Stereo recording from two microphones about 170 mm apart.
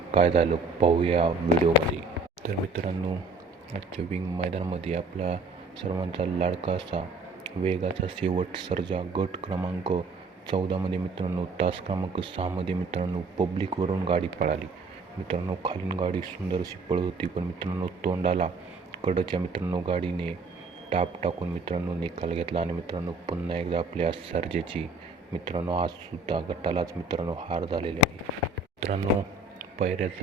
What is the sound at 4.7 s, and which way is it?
A man's voice, 35° right (ahead or behind).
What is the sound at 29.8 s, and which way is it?
A man's voice, 40° right (ahead or behind).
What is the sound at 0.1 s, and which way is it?
A man's voice, 35° right (ahead or behind).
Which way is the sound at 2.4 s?
45° right (ahead or behind).